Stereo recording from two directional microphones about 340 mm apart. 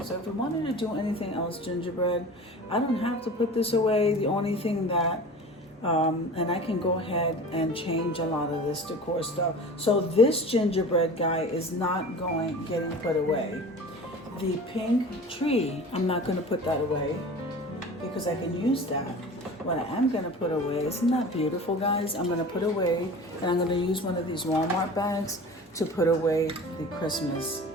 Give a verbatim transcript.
So if we wanted to do anything else gingerbread, I don't have to put this away. The only thing that, um, and I can go ahead and change a lot of this decor stuff. So this gingerbread guy is not going, getting put away. The pink tree, I'm not gonna put that away because I can use that. What I am gonna put away, isn't that beautiful, guys? I'm gonna put away, and I'm gonna use one of these Walmart bags to put away the Christmas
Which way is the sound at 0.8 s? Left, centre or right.
Centre.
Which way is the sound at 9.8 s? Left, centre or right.
Centre.